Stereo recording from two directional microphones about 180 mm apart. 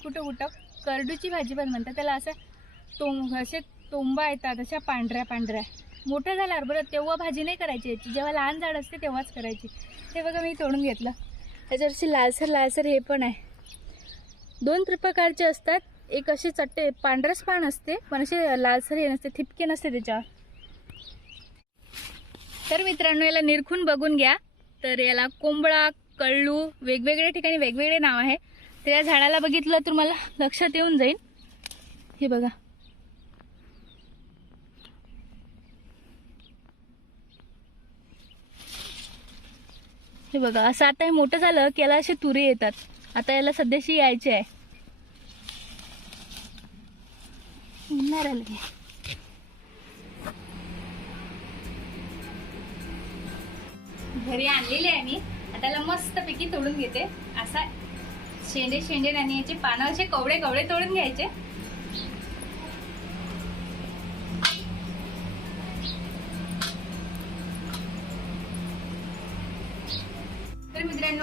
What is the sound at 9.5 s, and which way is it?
Speech, 45° right (ahead or behind).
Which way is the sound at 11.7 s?
25° right (ahead or behind).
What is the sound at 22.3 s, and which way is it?
Speech, 25° right (ahead or behind).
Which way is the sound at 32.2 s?
65° right (ahead or behind).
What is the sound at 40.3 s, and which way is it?
A woman's voice, 70° right (ahead or behind).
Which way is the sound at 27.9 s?
30° right (ahead or behind).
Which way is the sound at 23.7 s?
30° right (ahead or behind).